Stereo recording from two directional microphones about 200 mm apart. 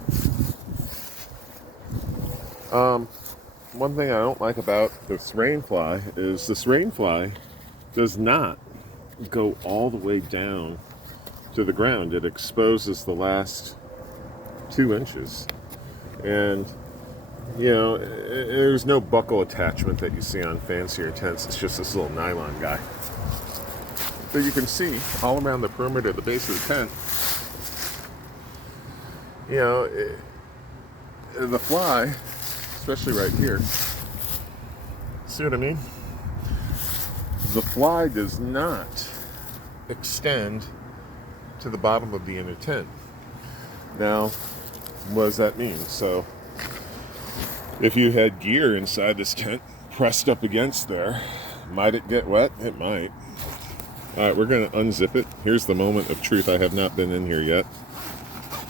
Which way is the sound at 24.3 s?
20° right (ahead or behind).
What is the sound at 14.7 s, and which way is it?
Speech, 20° right (ahead or behind).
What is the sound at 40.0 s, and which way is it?
Speech, 25° right (ahead or behind).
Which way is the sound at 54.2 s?
40° right (ahead or behind).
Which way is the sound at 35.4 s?
20° right (ahead or behind).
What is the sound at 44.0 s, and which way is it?
Speech, 20° right (ahead or behind).